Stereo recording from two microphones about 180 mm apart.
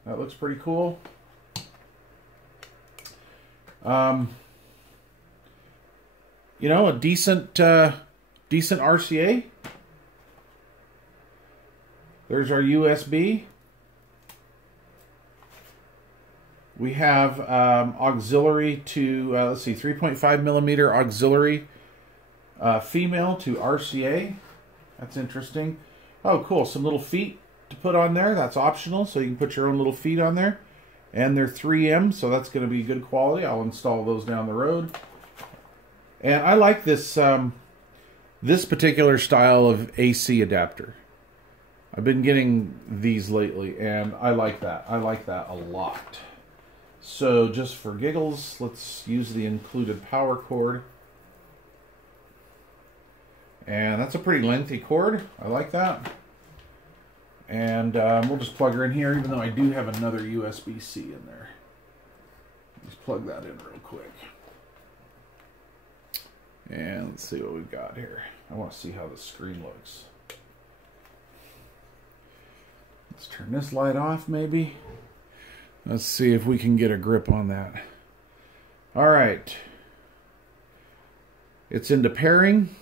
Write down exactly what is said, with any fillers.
That looks pretty cool. Um, you know, a decent, uh, decent R C A. There's our U S B. We have um, auxiliary to, uh, let's see, three point five millimeter auxiliary uh, female to R C A. That's interesting. Oh, cool. Some little feet to put on there. That's optional, so you can put your own little feet on there. And they're three M, so that's going to be good quality. I'll install those down the road. And I like this, um, this particular style of A C adapter. I've been getting these lately, and I like that. I like that a lot. So just for giggles, let's use the included power cord. And that's a pretty lengthy cord. I like that. And um, we'll just plug her in here, even though I do have another U S B C in there. Just plug that in real quick. And let's see what we've got here. I want to see how the screen looks. Let's turn this light off, maybe. Let's see if we can get a grip on that. All right. It's into pairing.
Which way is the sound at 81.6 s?
55° right (ahead or behind).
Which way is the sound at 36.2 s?
40° right (ahead or behind).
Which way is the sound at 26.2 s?
35° right (ahead or behind).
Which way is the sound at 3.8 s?
35° right (ahead or behind).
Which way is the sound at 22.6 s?
35° right (ahead or behind).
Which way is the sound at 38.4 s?
55° right (ahead or behind).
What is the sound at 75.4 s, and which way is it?
Speech, 60° right (ahead or behind).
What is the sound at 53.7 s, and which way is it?
Speech, 50° right (ahead or behind).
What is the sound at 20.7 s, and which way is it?
Speech, 60° right (ahead or behind).